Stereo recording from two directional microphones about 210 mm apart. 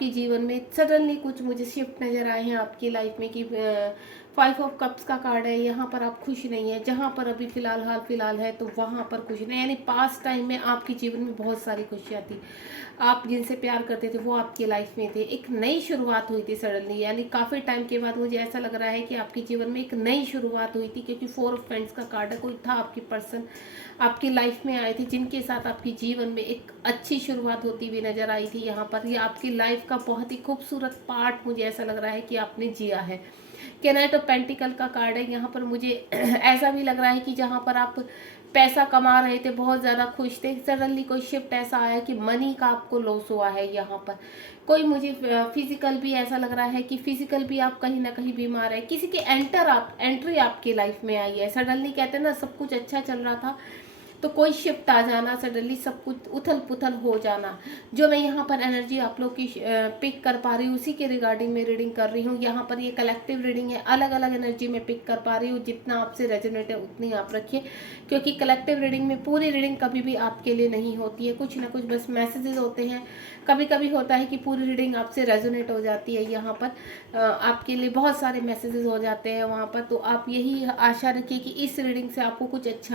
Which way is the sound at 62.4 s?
55° right (ahead or behind).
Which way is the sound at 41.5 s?
55° right (ahead or behind).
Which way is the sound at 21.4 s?
55° right (ahead or behind).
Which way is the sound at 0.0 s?
55° right (ahead or behind).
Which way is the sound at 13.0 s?
55° right (ahead or behind).